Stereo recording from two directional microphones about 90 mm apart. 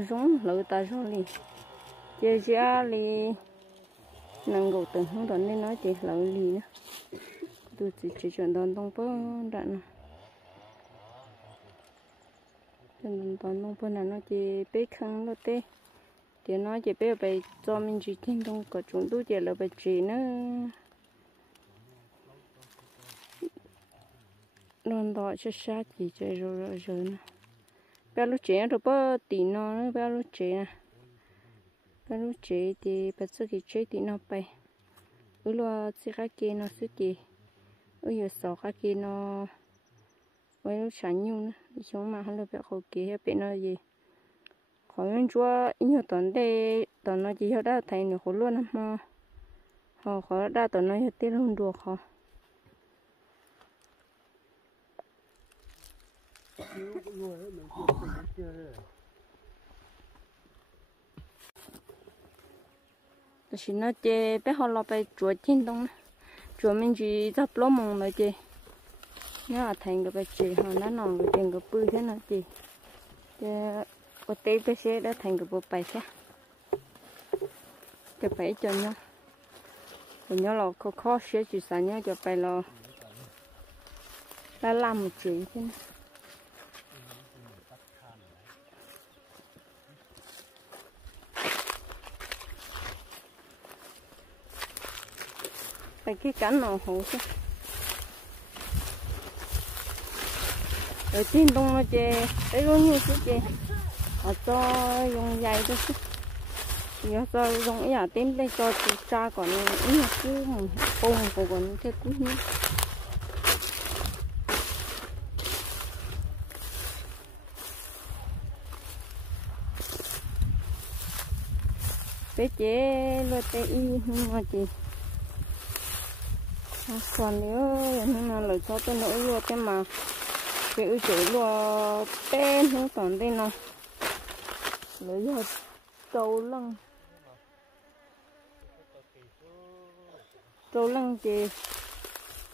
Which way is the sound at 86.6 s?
20° left (ahead or behind).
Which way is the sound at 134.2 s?
10° right (ahead or behind).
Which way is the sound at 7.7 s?
25° right (ahead or behind).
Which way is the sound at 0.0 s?
20° right (ahead or behind).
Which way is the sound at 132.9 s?
35° right (ahead or behind).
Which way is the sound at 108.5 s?
5° left (ahead or behind).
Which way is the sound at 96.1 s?
25° right (ahead or behind).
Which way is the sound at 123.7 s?
25° right (ahead or behind).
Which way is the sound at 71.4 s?
25° right (ahead or behind).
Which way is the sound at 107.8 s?
15° right (ahead or behind).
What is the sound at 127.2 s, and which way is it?
Speech, 45° right (ahead or behind).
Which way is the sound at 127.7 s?
25° right (ahead or behind).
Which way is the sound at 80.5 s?
20° right (ahead or behind).